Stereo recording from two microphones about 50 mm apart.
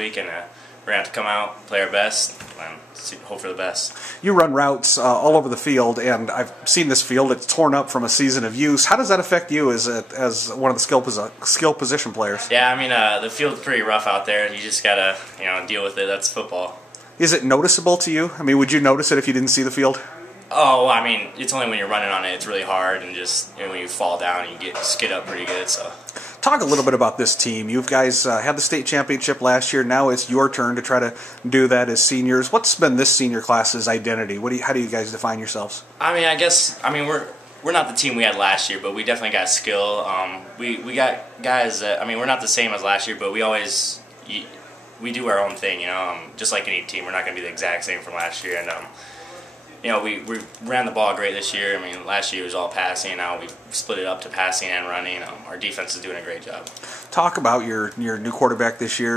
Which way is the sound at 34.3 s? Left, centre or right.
Centre.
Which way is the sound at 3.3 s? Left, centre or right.
Centre.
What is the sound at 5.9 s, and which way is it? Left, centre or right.
A man's voice, left.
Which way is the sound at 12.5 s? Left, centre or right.
Centre.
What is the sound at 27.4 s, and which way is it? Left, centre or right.
Speech, centre.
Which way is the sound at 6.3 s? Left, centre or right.
Centre.